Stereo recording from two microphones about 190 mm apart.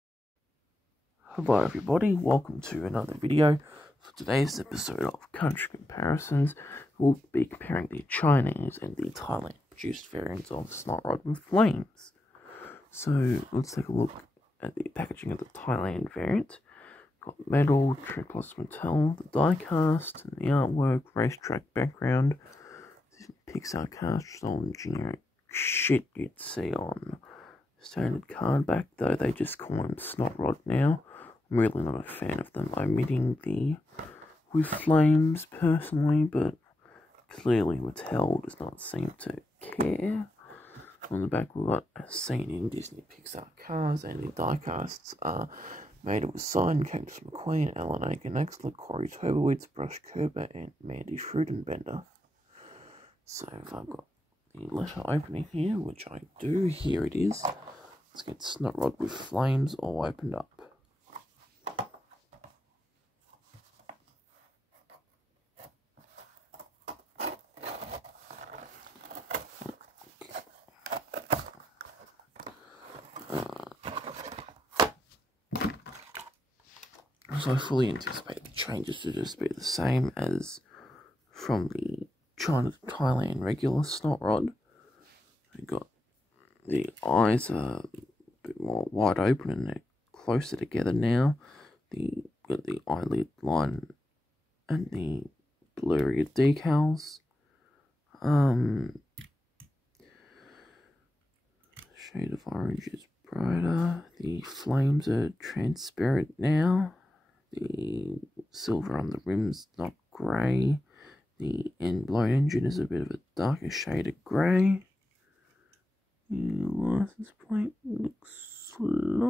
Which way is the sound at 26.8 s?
10° left (ahead or behind).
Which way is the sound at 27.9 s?
5° left (ahead or behind).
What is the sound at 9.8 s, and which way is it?
Speech, 45° right (ahead or behind).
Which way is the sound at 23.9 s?
15° left (ahead or behind).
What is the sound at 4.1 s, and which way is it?
Speech, centre (ahead or behind).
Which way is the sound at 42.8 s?
40° right (ahead or behind).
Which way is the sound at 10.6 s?
15° left (ahead or behind).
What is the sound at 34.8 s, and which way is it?
Speech, 10° left (ahead or behind).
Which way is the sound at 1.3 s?
5° right (ahead or behind).